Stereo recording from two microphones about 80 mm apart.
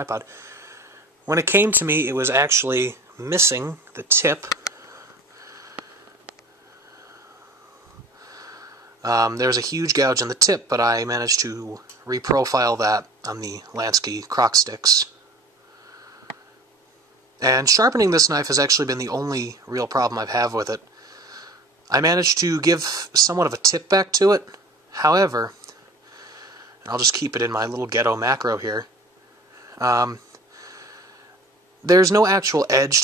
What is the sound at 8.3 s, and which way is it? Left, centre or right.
Speech, right.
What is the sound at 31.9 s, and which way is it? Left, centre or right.
Speech, right.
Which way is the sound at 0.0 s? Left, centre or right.
Right.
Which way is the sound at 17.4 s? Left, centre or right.
Right.